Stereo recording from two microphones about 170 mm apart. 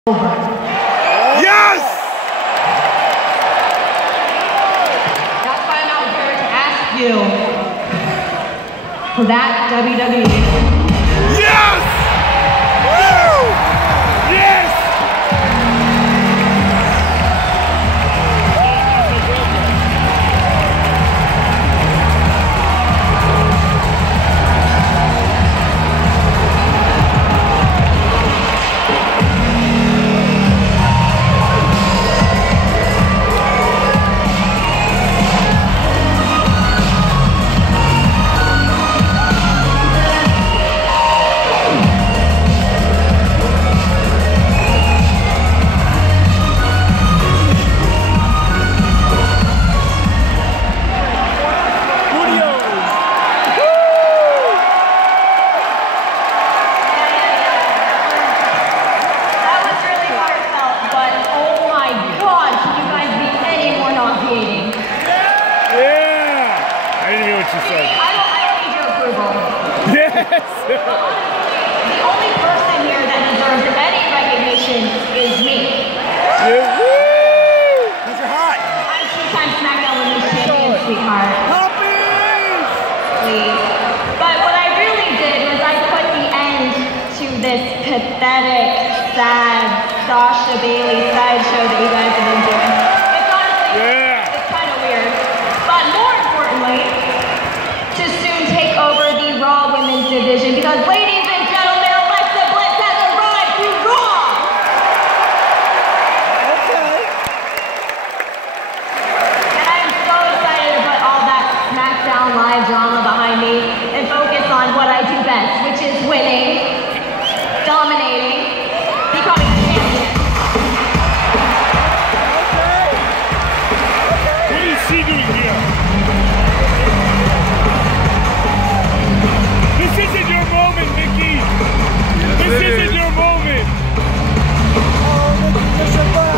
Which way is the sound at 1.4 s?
15° left (ahead or behind).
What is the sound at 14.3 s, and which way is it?
Basketball bounce, 20° left (ahead or behind).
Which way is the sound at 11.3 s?
5° left (ahead or behind).